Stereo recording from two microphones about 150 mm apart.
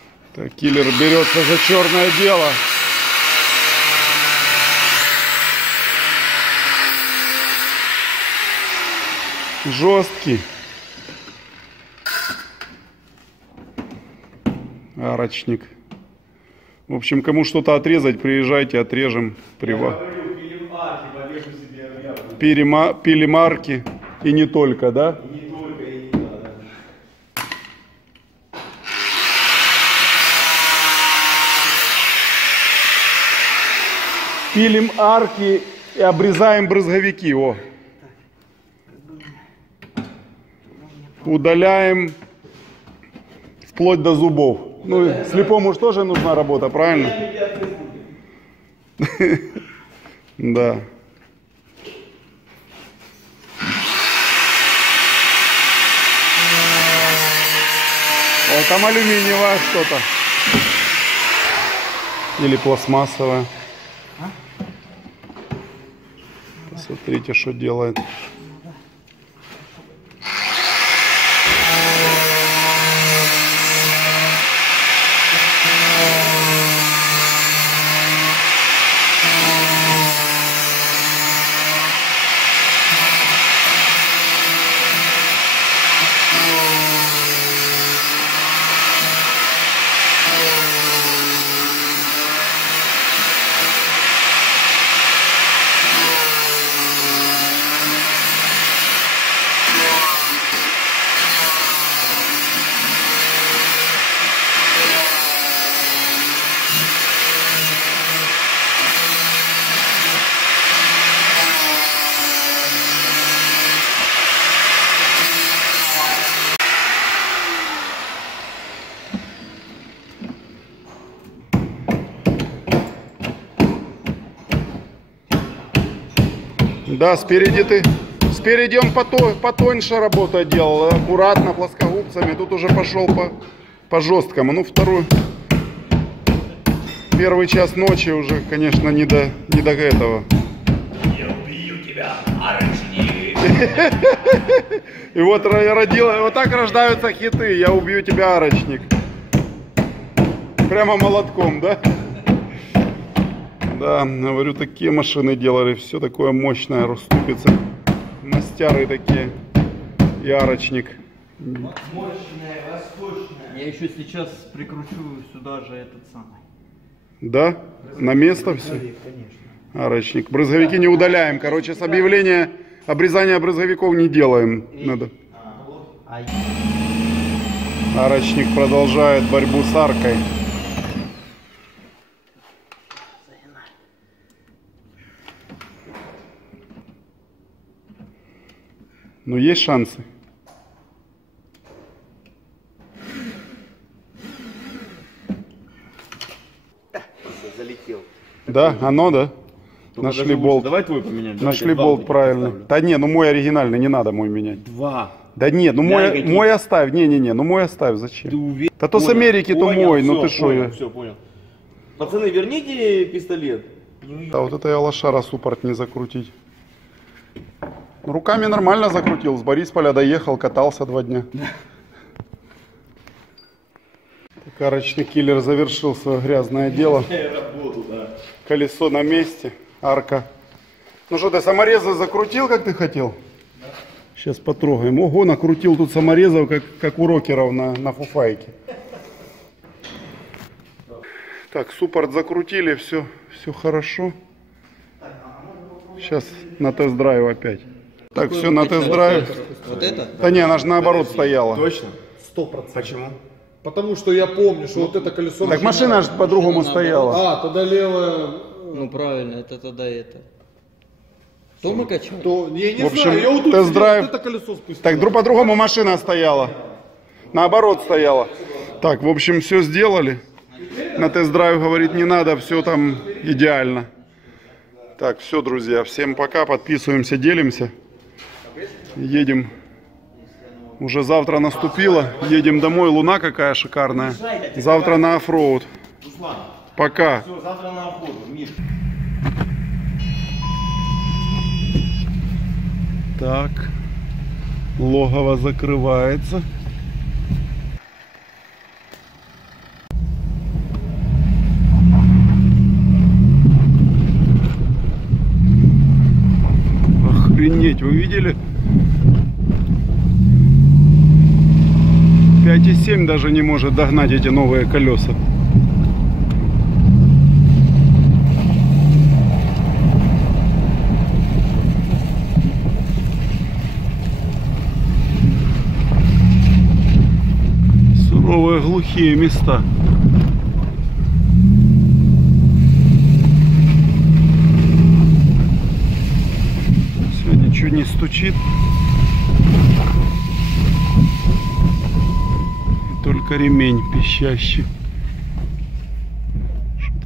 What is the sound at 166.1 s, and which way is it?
A man's voice, 5° left (ahead or behind).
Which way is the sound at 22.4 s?
Centre (ahead or behind).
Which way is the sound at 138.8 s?
5° left (ahead or behind).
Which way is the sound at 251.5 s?
65° left (ahead or behind).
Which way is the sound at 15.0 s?
5° left (ahead or behind).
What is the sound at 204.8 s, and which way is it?
Speech, 10° right (ahead or behind).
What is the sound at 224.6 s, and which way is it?
A man's voice, 10° left (ahead or behind).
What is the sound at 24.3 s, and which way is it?
A man's voice, 20° right (ahead or behind).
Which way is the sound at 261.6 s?
90° left.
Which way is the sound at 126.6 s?
Centre (ahead or behind).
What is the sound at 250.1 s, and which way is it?
A man's voice, centre (ahead or behind).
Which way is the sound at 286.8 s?
10° right (ahead or behind).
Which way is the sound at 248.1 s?
5° left (ahead or behind).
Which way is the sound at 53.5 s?
5° left (ahead or behind).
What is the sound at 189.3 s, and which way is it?
A man's voice, 10° left (ahead or behind).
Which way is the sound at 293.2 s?
25° left (ahead or behind).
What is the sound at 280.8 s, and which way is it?
A man's voice, 5° left (ahead or behind).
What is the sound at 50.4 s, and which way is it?
Speech, centre (ahead or behind).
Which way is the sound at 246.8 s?
15° right (ahead or behind).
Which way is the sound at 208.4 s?
10° right (ahead or behind).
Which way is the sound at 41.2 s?
Centre (ahead or behind).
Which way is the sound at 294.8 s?
10° right (ahead or behind).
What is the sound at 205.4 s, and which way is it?
A man's voice, 5° left (ahead or behind).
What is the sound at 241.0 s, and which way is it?
Speech, 5° right (ahead or behind).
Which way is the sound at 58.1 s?
Centre (ahead or behind).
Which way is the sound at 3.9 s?
5° left (ahead or behind).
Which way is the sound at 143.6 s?
Centre (ahead or behind).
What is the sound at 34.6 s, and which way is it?
A man's voice, 15° right (ahead or behind).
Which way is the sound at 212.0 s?
10° left (ahead or behind).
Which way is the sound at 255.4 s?
15° right (ahead or behind).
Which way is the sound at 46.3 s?
20° right (ahead or behind).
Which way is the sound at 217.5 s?
5° left (ahead or behind).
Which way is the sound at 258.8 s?
75° left (ahead or behind).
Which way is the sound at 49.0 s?
Centre (ahead or behind).